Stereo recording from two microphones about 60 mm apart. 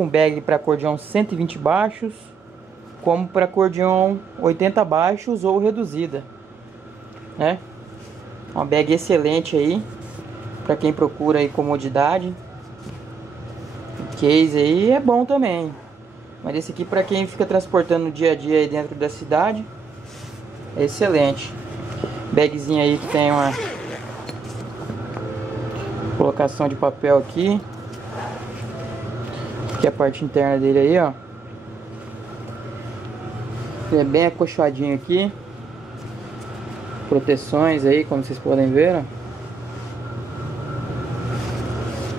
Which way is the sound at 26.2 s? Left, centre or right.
Right.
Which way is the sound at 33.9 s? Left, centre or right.
Right.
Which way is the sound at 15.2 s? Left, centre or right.
Right.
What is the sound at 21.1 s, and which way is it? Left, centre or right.
Speech, centre.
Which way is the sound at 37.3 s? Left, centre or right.
Right.